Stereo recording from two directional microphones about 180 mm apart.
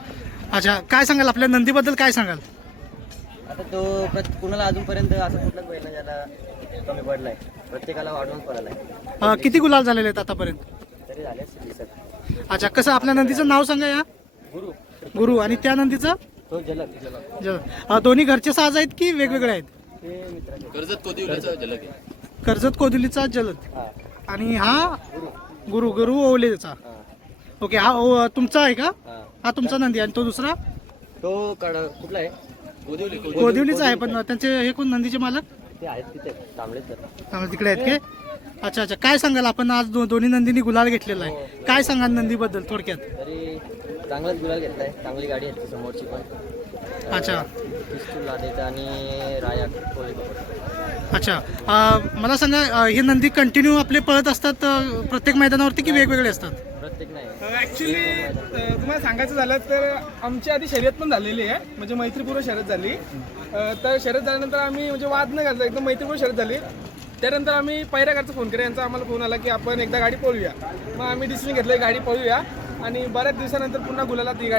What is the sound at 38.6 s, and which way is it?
Speech, centre (ahead or behind).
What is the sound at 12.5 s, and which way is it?
Speech, centre (ahead or behind).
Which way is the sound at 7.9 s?
20° right (ahead or behind).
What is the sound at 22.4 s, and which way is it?
Speech, centre (ahead or behind).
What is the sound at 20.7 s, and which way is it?
A man's voice, 55° right (ahead or behind).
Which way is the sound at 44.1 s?
25° right (ahead or behind).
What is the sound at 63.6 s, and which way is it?
A man's voice, 30° right (ahead or behind).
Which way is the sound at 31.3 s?
50° right (ahead or behind).